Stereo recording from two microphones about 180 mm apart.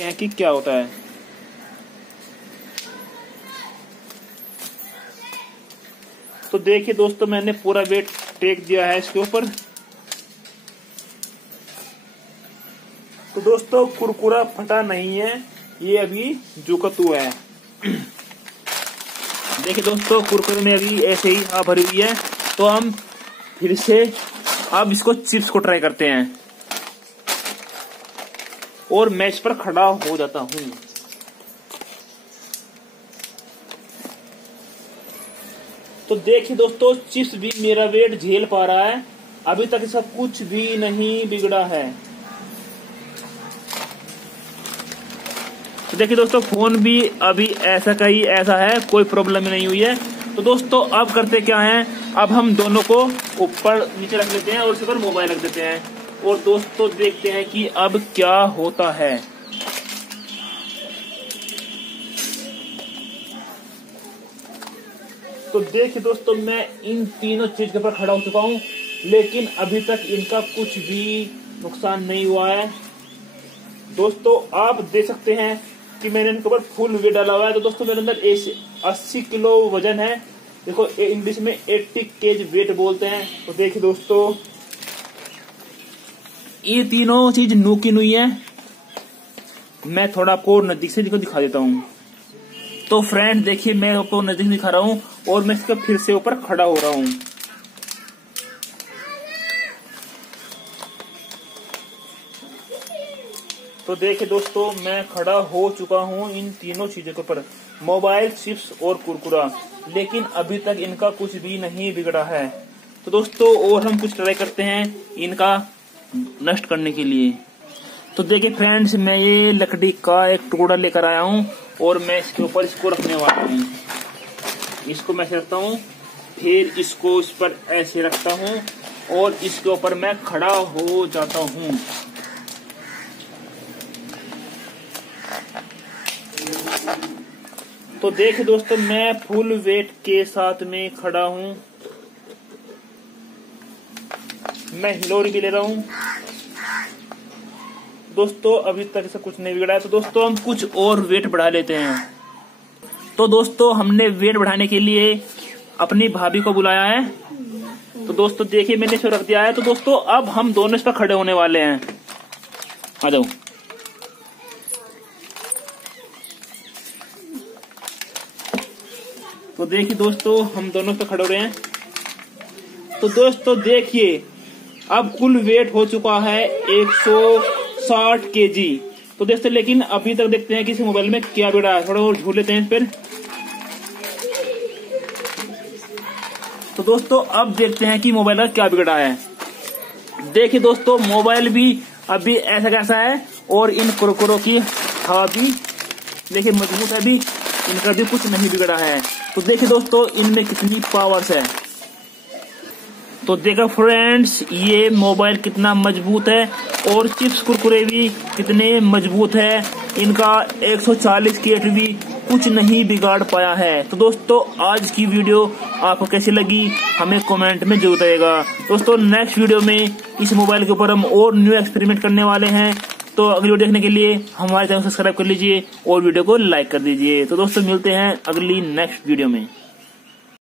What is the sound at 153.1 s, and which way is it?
A man's voice, 15° left (ahead or behind).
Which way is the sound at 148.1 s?
10° right (ahead or behind).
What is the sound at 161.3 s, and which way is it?
Speech, 5° left (ahead or behind).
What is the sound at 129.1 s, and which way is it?
Speech, centre (ahead or behind).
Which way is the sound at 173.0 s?
5° left (ahead or behind).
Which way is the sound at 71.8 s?
30° right (ahead or behind).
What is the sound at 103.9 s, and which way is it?
Speech, 15° right (ahead or behind).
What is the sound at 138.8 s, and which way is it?
Speech, 5° right (ahead or behind).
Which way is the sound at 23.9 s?
15° right (ahead or behind).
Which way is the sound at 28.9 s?
Centre (ahead or behind).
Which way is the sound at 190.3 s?
5° left (ahead or behind).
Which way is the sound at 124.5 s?
Centre (ahead or behind).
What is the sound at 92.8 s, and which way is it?
A man's voice, 10° left (ahead or behind).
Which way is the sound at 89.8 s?
20° left (ahead or behind).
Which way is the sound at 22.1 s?
Centre (ahead or behind).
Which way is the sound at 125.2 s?
20° left (ahead or behind).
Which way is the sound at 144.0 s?
10° right (ahead or behind).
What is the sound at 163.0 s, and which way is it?
Speech, 35° left (ahead or behind).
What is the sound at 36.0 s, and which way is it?
Speech, 30° right (ahead or behind).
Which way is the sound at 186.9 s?
15° left (ahead or behind).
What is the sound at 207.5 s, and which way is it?
Speech, 10° right (ahead or behind).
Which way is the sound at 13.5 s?
15° right (ahead or behind).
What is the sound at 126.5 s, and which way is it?
Speech, 40° left (ahead or behind).